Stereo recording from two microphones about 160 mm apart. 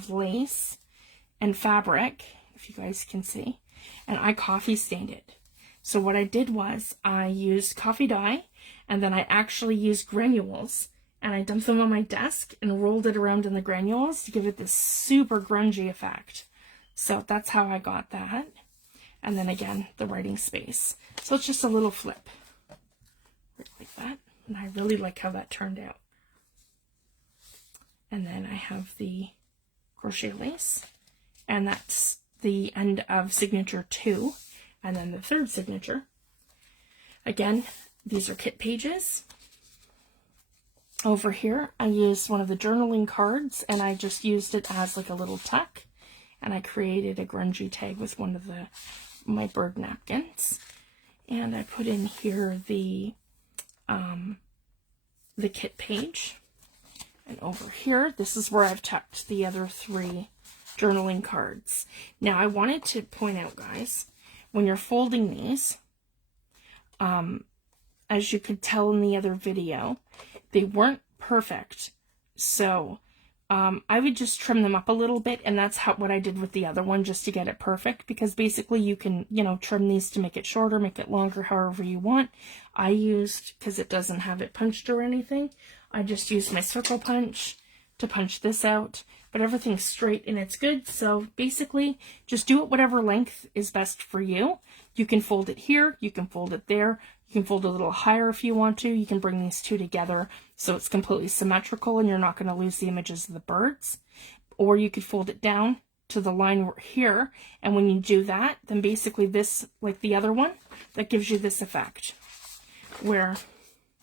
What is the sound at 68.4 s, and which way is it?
Speech, 45° right (ahead or behind).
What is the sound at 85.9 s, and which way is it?
Speech, 55° right (ahead or behind).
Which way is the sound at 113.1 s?
50° right (ahead or behind).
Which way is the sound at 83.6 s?
40° right (ahead or behind).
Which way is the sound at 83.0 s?
60° right (ahead or behind).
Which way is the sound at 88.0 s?
35° right (ahead or behind).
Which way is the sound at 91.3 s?
55° right (ahead or behind).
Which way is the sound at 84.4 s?
65° right (ahead or behind).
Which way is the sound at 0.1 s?
40° right (ahead or behind).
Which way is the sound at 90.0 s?
60° right (ahead or behind).